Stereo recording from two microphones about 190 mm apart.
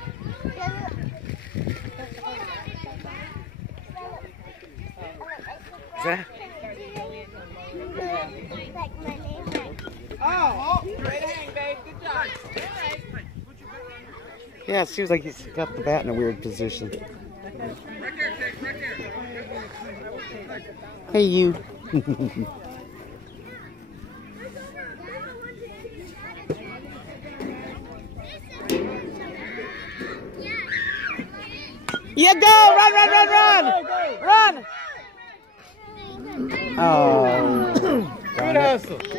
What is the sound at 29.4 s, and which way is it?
Neigh, 60° left (ahead or behind).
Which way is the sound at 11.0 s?
60° right (ahead or behind).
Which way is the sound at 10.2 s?
65° right (ahead or behind).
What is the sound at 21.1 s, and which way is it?
Speech, 15° left (ahead or behind).